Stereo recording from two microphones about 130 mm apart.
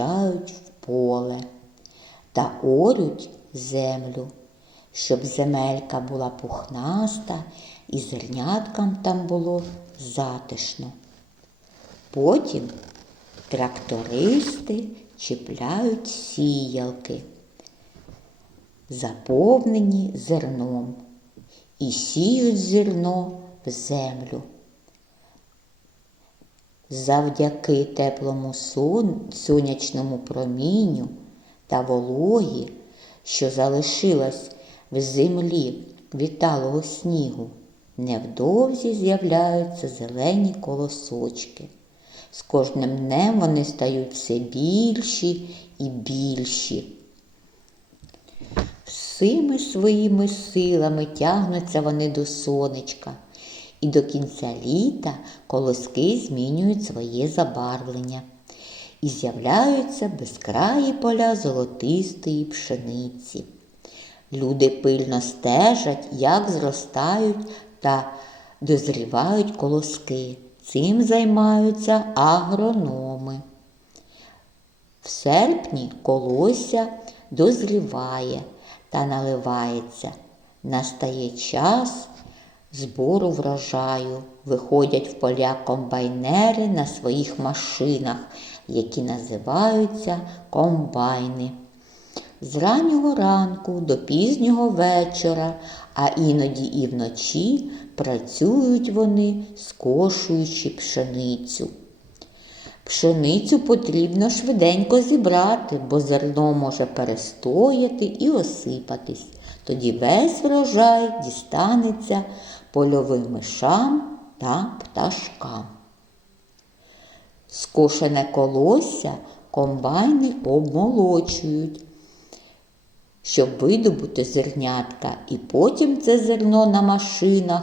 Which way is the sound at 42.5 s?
35° left (ahead or behind).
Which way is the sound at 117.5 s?
35° left (ahead or behind).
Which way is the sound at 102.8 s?
30° left (ahead or behind).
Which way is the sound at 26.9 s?
35° left (ahead or behind).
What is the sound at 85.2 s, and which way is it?
A woman's voice, 35° left (ahead or behind).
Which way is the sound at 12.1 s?
40° left (ahead or behind).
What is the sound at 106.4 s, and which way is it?
Speech, 35° left (ahead or behind).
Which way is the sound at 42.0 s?
35° left (ahead or behind).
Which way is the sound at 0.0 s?
35° left (ahead or behind).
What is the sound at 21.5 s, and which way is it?
Speech, 30° left (ahead or behind).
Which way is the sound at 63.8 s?
35° left (ahead or behind).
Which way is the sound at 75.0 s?
30° left (ahead or behind).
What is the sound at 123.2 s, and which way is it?
Speech, 30° left (ahead or behind).